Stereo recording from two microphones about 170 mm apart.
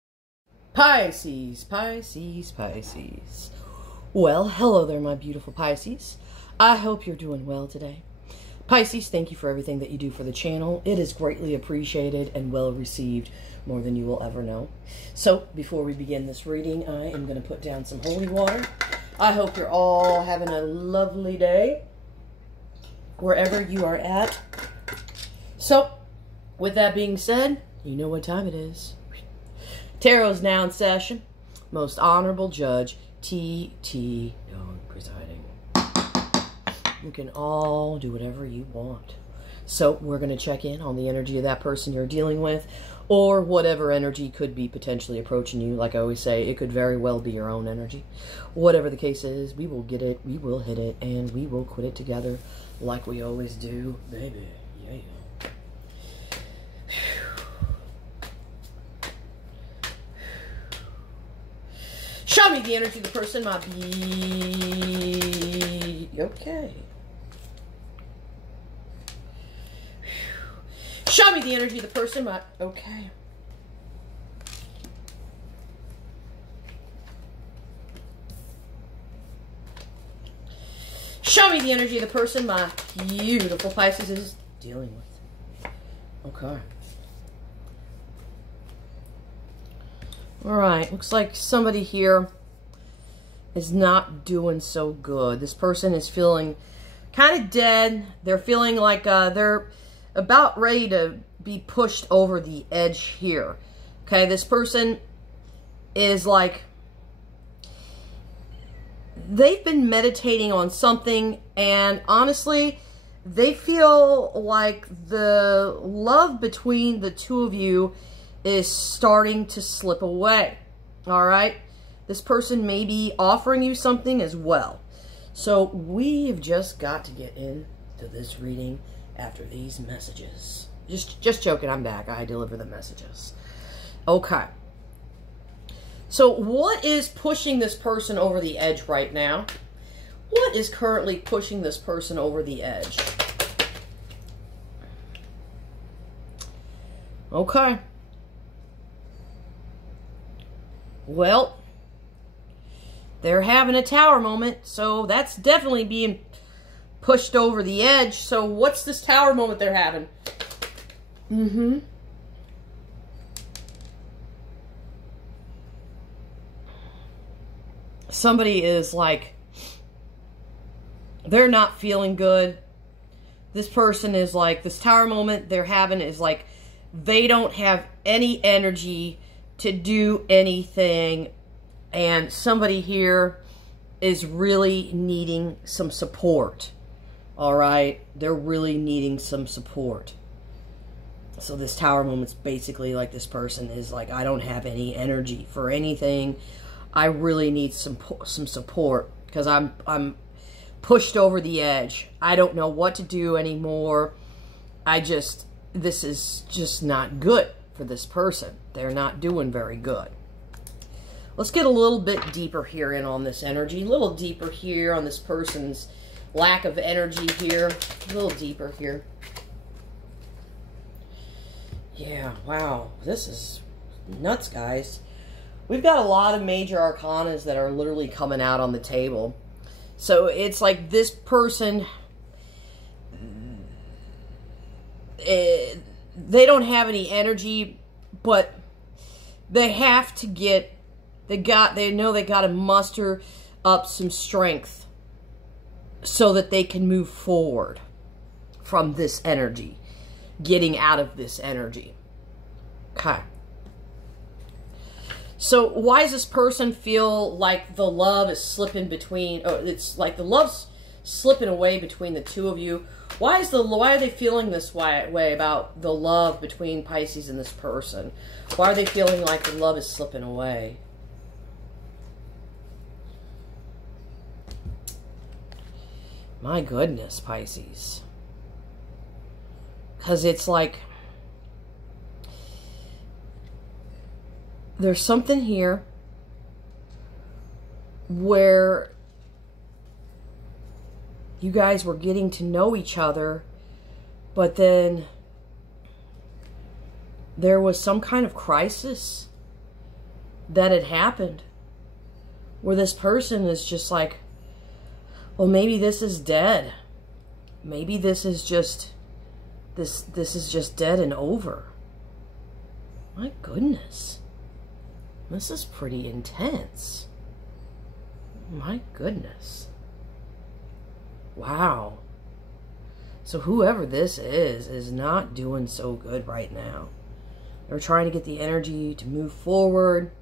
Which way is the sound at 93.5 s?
30° right (ahead or behind).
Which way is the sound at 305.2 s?
30° right (ahead or behind).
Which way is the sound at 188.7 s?
35° right (ahead or behind).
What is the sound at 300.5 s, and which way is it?
Speech, 30° right (ahead or behind).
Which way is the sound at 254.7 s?
30° right (ahead or behind).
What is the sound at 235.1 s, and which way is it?
Speech, 30° right (ahead or behind).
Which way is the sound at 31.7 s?
25° right (ahead or behind).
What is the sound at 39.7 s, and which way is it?
Speech, 30° right (ahead or behind).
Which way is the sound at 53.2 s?
20° right (ahead or behind).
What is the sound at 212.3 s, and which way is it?
Speech, 15° right (ahead or behind).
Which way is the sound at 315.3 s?
25° right (ahead or behind).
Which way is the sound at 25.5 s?
30° right (ahead or behind).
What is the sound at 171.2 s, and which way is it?
Speech, 35° right (ahead or behind).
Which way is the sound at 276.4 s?
30° right (ahead or behind).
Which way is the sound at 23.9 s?
30° right (ahead or behind).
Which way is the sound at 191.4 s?
35° right (ahead or behind).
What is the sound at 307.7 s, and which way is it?
Speech, 30° right (ahead or behind).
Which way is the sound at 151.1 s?
35° right (ahead or behind).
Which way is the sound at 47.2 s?
25° right (ahead or behind).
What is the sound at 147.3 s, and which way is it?
Speech, 35° right (ahead or behind).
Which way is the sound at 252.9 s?
30° right (ahead or behind).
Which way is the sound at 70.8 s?
25° right (ahead or behind).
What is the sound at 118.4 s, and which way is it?
Speech, 30° right (ahead or behind).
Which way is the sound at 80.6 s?
30° right (ahead or behind).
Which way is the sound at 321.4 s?
30° right (ahead or behind).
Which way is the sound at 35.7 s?
15° right (ahead or behind).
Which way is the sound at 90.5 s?
25° right (ahead or behind).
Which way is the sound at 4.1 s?
35° right (ahead or behind).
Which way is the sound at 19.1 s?
35° right (ahead or behind).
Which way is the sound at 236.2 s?
30° right (ahead or behind).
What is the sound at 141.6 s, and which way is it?
Speech, 30° right (ahead or behind).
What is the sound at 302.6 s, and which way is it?
Speech, 35° right (ahead or behind).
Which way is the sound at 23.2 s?
30° right (ahead or behind).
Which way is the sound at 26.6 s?
30° right (ahead or behind).